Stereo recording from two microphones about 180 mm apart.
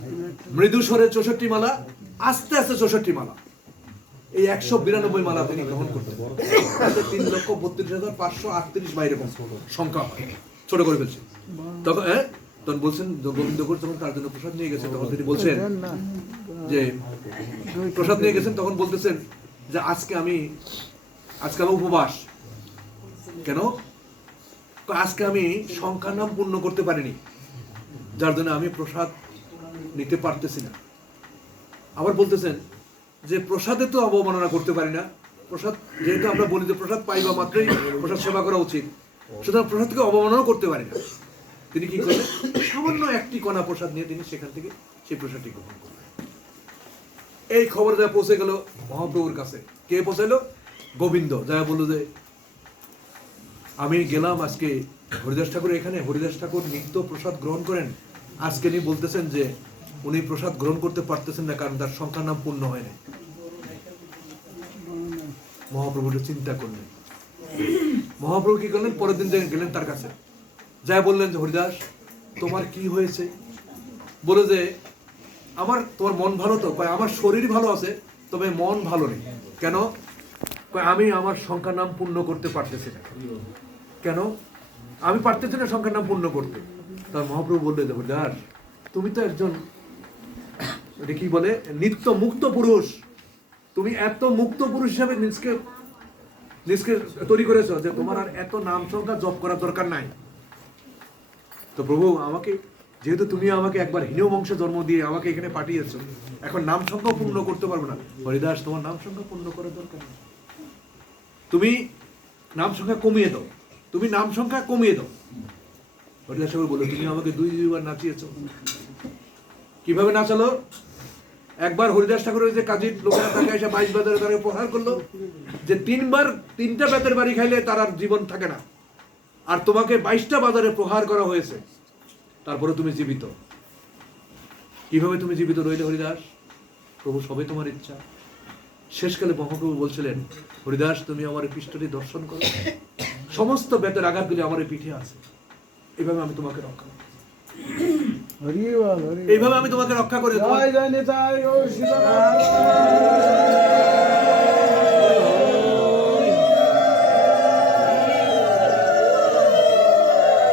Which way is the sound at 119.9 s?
10° right (ahead or behind).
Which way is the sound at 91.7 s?
5° right (ahead or behind).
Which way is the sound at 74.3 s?
10° right (ahead or behind).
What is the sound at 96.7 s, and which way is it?
A man's voice, 10° right (ahead or behind).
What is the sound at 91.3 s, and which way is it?
Speech, 5° right (ahead or behind).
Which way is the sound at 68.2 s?
10° right (ahead or behind).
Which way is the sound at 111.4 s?
10° right (ahead or behind).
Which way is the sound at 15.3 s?
10° right (ahead or behind).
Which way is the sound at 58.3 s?
10° right (ahead or behind).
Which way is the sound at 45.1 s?
5° right (ahead or behind).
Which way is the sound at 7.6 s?
15° right (ahead or behind).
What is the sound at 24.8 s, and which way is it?
Speech, 5° right (ahead or behind).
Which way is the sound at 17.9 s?
10° right (ahead or behind).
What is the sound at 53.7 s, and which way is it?
A man's voice, 10° right (ahead or behind).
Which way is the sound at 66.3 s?
10° right (ahead or behind).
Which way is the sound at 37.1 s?
20° right (ahead or behind).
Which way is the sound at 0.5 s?
10° right (ahead or behind).